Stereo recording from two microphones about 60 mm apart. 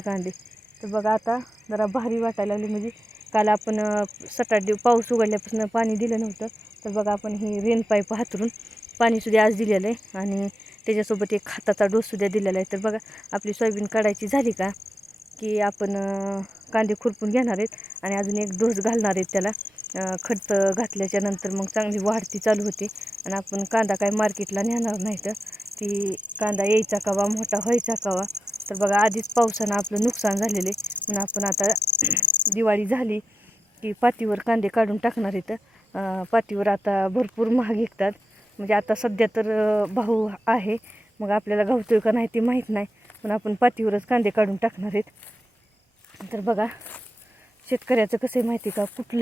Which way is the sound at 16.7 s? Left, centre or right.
Right.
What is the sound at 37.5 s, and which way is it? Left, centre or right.
Speech, right.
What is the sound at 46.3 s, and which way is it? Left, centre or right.
Speech, right.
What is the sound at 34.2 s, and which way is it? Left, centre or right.
Speech, right.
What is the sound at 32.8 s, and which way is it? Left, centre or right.
Speech, right.